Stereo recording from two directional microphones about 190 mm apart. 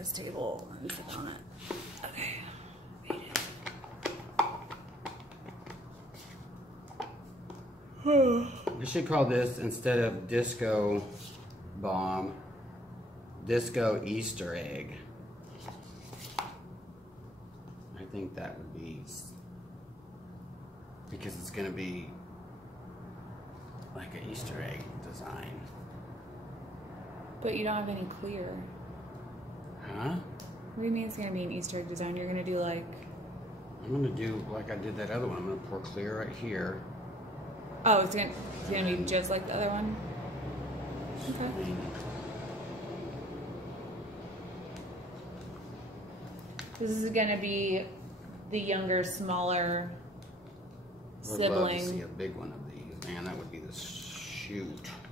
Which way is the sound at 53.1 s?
Centre (ahead or behind).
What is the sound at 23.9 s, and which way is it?
Speech, centre (ahead or behind).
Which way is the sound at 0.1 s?
20° right (ahead or behind).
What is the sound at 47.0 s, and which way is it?
A woman's voice, 40° right (ahead or behind).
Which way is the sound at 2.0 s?
35° right (ahead or behind).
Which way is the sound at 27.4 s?
35° right (ahead or behind).